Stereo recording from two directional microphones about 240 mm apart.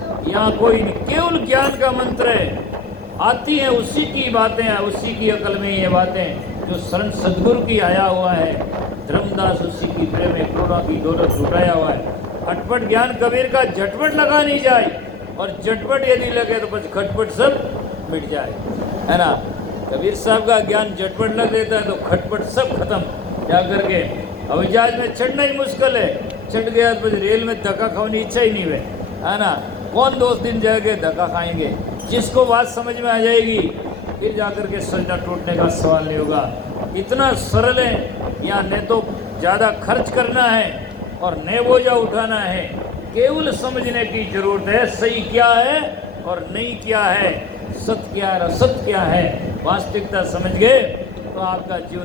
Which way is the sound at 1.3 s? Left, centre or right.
Centre.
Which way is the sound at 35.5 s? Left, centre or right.
Centre.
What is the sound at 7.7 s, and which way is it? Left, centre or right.
A man's voice, centre.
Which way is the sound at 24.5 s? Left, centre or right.
Centre.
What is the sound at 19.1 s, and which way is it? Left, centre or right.
A man's voice, centre.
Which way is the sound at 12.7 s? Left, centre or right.
Centre.